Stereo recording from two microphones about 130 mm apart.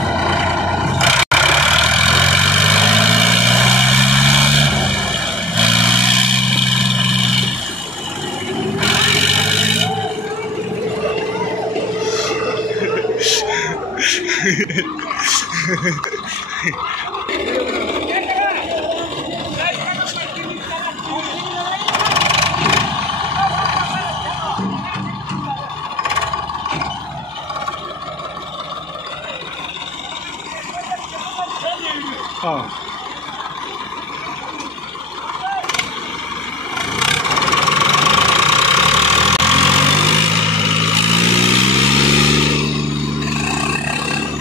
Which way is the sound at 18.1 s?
70° right (ahead or behind).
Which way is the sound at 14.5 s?
20° right (ahead or behind).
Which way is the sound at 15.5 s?
30° right (ahead or behind).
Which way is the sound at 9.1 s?
Centre (ahead or behind).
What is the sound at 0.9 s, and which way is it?
Vehicle, 5° right (ahead or behind).